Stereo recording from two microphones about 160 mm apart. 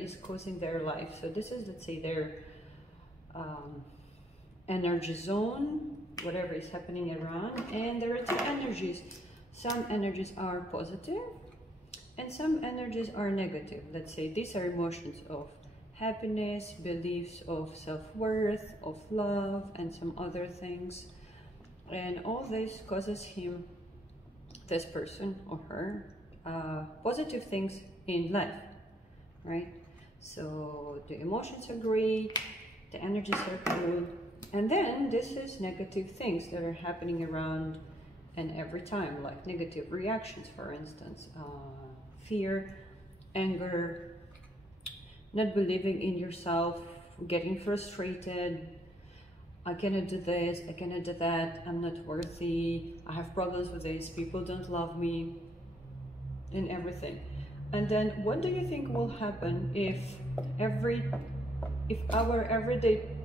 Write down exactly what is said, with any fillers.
is causing their life. So this is, let's say, their um, energy zone, whatever is happening around. And there are two energies. Some energies are positive and some energies are negative. Let's say these are emotions of happiness, beliefs of self-worth, of love, and some other things. And all this causes him, this person or her, uh, positive things in life, right? So the emotions are great, the energies are good, and then this is negative things that are happening around and every time, like negative reactions, for instance, uh, fear, anger, not believing in yourself, getting frustrated. I cannot do this, I cannot do that, I'm not worthy, I have problems with this, people don't love me, and everything. And then what do you think will happen if every if our everyday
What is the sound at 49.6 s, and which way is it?
Speech, 40° left (ahead or behind).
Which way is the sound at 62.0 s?
40° left (ahead or behind).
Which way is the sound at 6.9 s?
40° left (ahead or behind).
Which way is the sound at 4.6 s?
40° left (ahead or behind).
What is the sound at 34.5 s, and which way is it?
A woman's voice, 40° left (ahead or behind).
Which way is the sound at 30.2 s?
40° left (ahead or behind).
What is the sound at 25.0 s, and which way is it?
Speech, 40° left (ahead or behind).